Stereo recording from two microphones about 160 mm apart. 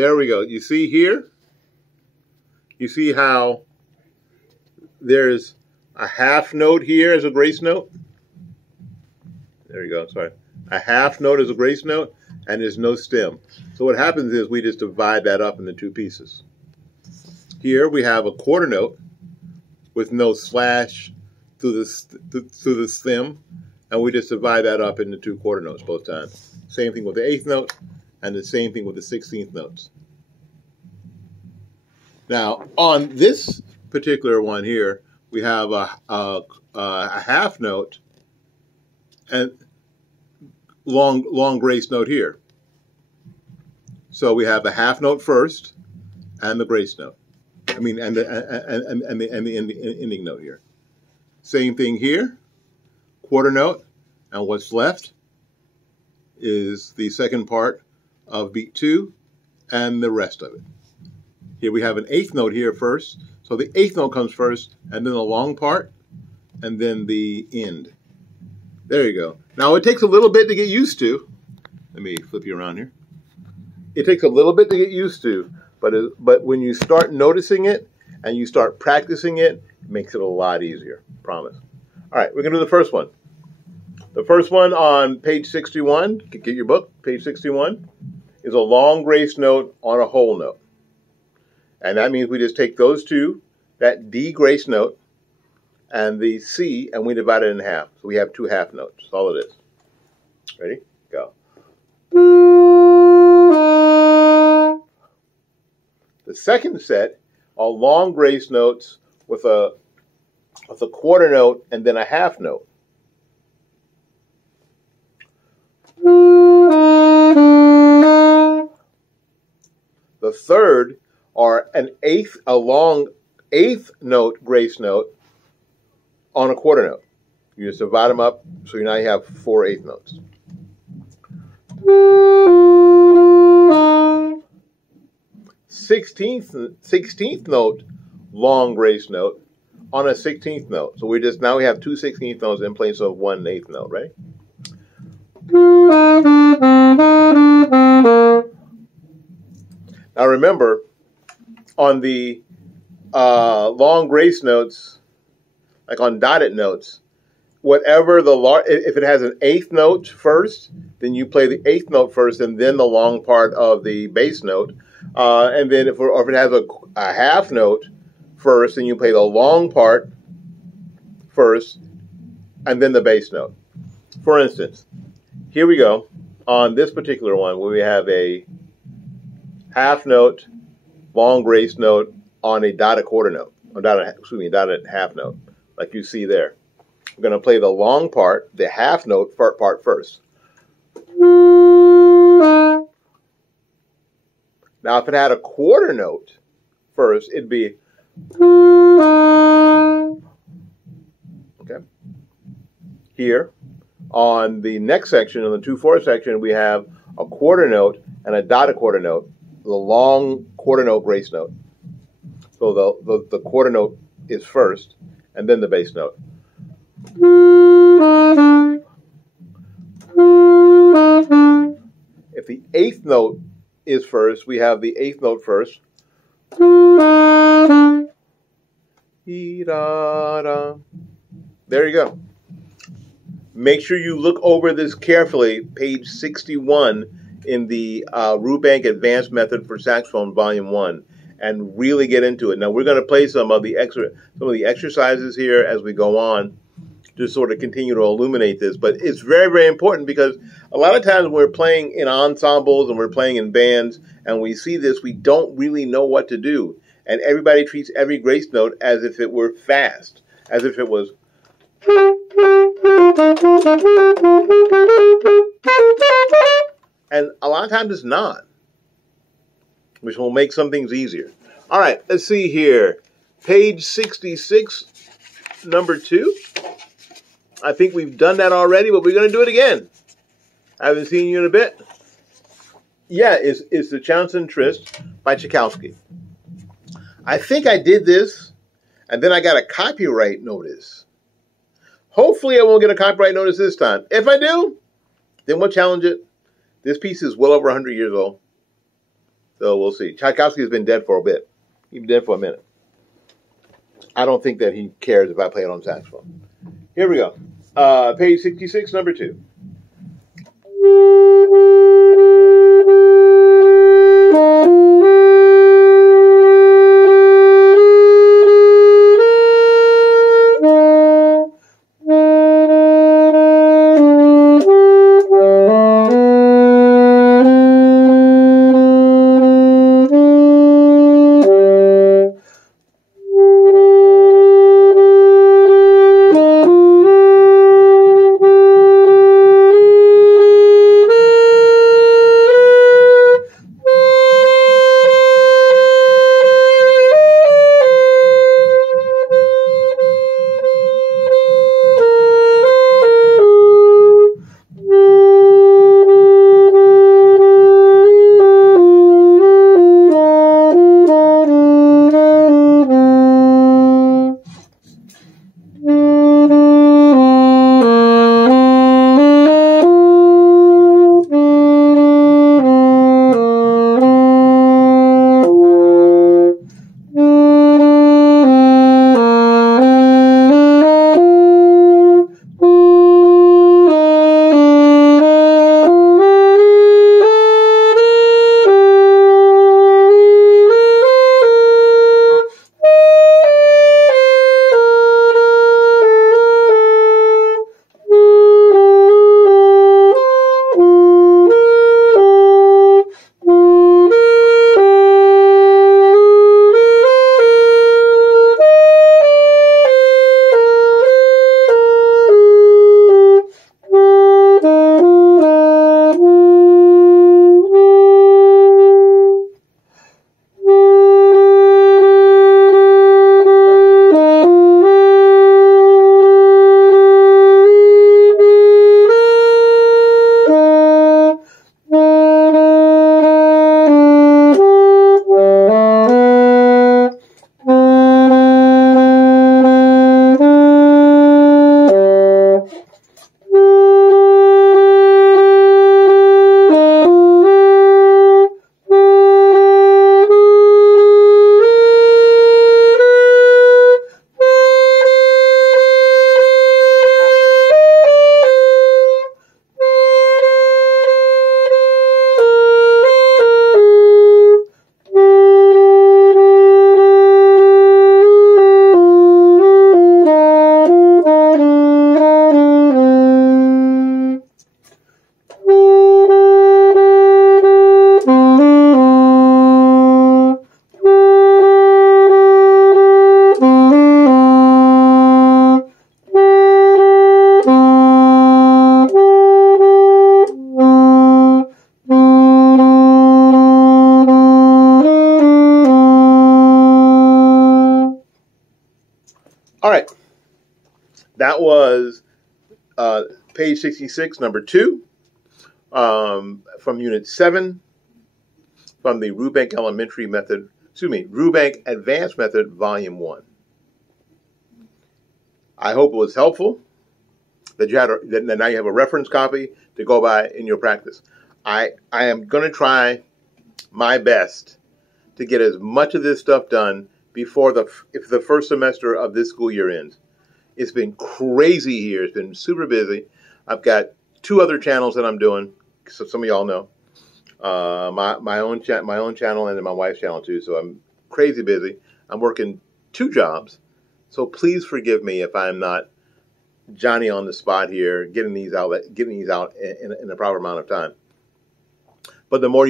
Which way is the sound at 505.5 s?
5° left (ahead or behind).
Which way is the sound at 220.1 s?
25° left (ahead or behind).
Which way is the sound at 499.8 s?
Centre (ahead or behind).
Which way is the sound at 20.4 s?
20° left (ahead or behind).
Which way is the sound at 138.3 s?
5° left (ahead or behind).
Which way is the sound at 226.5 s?
25° left (ahead or behind).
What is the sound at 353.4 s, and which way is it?
Music, 25° left (ahead or behind).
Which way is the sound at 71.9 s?
Centre (ahead or behind).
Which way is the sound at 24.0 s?
25° left (ahead or behind).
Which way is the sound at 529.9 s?
Centre (ahead or behind).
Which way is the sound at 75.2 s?
20° left (ahead or behind).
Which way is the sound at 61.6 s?
15° left (ahead or behind).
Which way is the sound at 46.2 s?
15° left (ahead or behind).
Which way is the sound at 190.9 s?
30° left (ahead or behind).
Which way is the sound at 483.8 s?
20° left (ahead or behind).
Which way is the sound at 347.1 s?
25° left (ahead or behind).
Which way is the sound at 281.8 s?
55° left (ahead or behind).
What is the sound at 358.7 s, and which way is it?
Music, 35° left (ahead or behind).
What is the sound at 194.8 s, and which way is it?
Speech, 10° left (ahead or behind).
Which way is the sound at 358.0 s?
20° left (ahead or behind).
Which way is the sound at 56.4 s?
15° left (ahead or behind).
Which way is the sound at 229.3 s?
10° left (ahead or behind).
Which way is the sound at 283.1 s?
15° left (ahead or behind).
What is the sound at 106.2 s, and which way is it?
A man's voice, 10° left (ahead or behind).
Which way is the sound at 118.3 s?
45° left (ahead or behind).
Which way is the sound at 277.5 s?
5° left (ahead or behind).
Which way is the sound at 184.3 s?
5° left (ahead or behind).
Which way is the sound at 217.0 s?
25° left (ahead or behind).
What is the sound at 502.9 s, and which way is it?
Speech, 5° right (ahead or behind).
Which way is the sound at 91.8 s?
5° left (ahead or behind).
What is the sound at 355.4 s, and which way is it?
Saxophone, 35° left (ahead or behind).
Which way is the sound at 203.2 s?
10° left (ahead or behind).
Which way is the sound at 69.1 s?
15° left (ahead or behind).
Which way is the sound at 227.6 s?
25° left (ahead or behind).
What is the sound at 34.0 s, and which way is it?
Speech, 15° left (ahead or behind).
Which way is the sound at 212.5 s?
10° left (ahead or behind).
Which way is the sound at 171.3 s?
5° left (ahead or behind).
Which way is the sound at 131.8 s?
30° left (ahead or behind).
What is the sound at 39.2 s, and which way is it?
Speech, 15° left (ahead or behind).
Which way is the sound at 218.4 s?
20° left (ahead or behind).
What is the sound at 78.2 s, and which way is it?
Speech, 5° left (ahead or behind).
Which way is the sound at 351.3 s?
30° left (ahead or behind).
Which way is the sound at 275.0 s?
70° left (ahead or behind).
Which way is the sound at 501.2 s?
5° left (ahead or behind).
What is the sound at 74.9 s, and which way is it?
Speech, 5° left (ahead or behind).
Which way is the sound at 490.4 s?
25° left (ahead or behind).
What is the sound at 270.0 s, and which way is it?
Speech, centre (ahead or behind).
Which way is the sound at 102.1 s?
30° left (ahead or behind).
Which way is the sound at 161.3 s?
5° left (ahead or behind).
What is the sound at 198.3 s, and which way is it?
Saxophone, 30° left (ahead or behind).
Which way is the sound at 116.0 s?
35° left (ahead or behind).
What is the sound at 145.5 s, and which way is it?
Saxophone, 30° left (ahead or behind).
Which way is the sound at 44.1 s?
20° left (ahead or behind).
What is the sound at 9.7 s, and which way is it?
Speech, 20° left (ahead or behind).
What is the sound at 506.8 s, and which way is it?
A man's voice, centre (ahead or behind).